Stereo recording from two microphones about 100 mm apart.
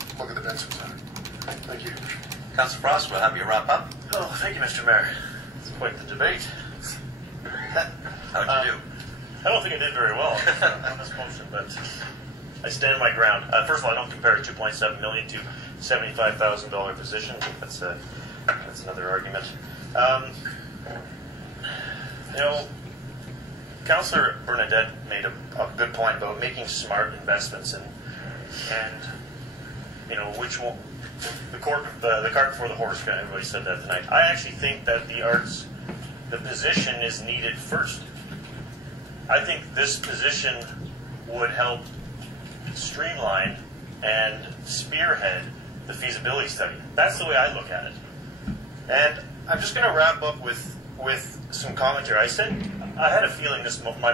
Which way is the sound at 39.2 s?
35° right (ahead or behind).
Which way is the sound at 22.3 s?
35° right (ahead or behind).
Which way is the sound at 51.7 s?
35° right (ahead or behind).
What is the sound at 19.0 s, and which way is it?
A man's voice, 35° right (ahead or behind).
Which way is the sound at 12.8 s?
35° right (ahead or behind).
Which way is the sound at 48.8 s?
35° right (ahead or behind).